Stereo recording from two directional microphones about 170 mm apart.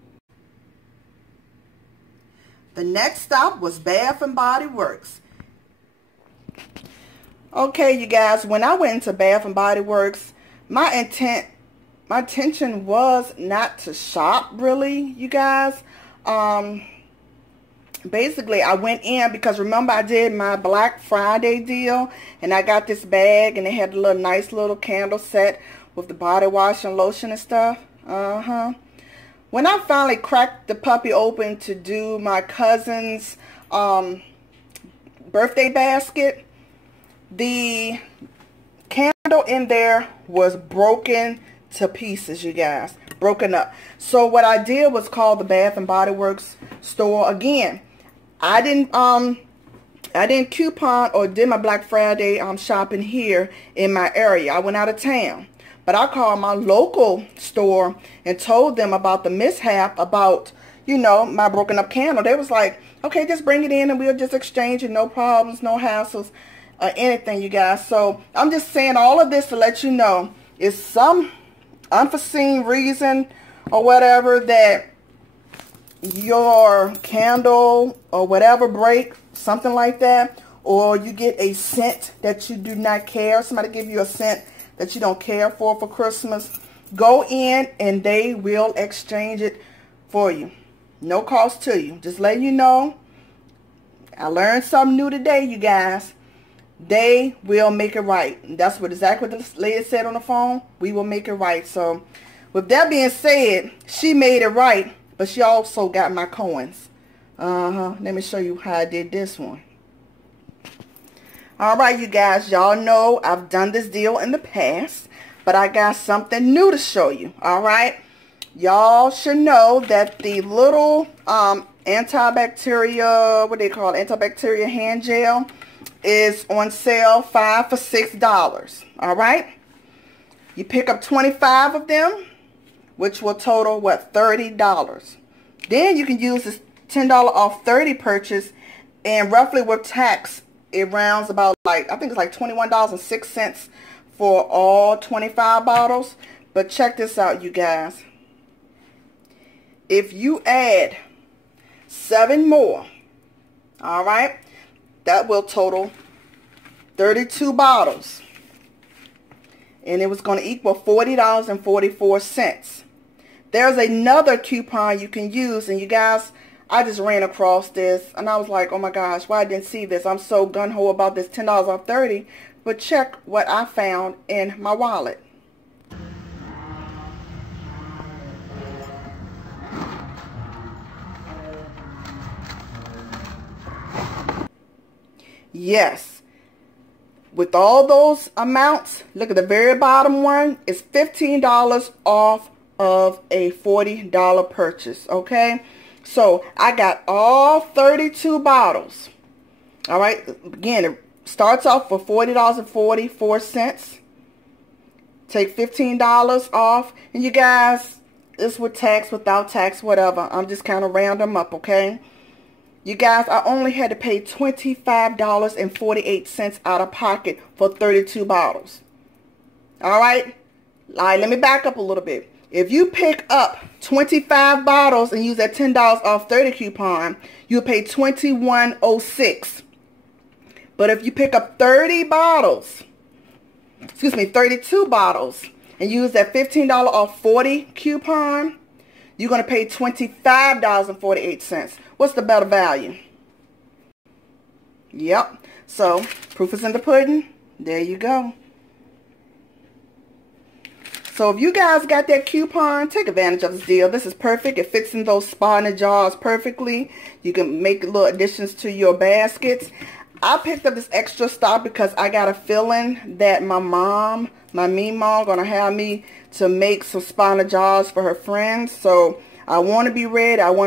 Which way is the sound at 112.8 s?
Centre (ahead or behind).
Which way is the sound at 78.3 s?
10° left (ahead or behind).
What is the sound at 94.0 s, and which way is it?
Speech, 5° right (ahead or behind).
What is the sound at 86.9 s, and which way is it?
Speech, 5° left (ahead or behind).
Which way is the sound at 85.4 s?
30° left (ahead or behind).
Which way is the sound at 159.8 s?
5° left (ahead or behind).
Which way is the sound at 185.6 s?
5° right (ahead or behind).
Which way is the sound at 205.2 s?
Centre (ahead or behind).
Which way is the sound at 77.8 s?
30° left (ahead or behind).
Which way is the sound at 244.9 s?
5° right (ahead or behind).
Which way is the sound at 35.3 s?
Centre (ahead or behind).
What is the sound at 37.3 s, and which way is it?
Speech, 5° right (ahead or behind).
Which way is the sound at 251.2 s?
10° right (ahead or behind).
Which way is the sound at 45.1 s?
10° right (ahead or behind).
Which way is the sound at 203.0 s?
Centre (ahead or behind).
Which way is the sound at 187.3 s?
5° right (ahead or behind).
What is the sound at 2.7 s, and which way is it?
Speech, 10° right (ahead or behind).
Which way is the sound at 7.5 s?
5° right (ahead or behind).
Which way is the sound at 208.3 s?
5° left (ahead or behind).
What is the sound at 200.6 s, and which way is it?
Speech, 10° right (ahead or behind).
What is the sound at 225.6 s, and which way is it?
Speech, centre (ahead or behind).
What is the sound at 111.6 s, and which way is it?
Speech, 5° right (ahead or behind).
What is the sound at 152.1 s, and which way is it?
Speech, 5° right (ahead or behind).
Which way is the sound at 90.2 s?
Centre (ahead or behind).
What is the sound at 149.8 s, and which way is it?
Speech, 5° right (ahead or behind).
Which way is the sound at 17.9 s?
5° right (ahead or behind).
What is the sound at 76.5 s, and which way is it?
A woman's voice, 10° left (ahead or behind).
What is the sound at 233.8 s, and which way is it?
Speech, 10° left (ahead or behind).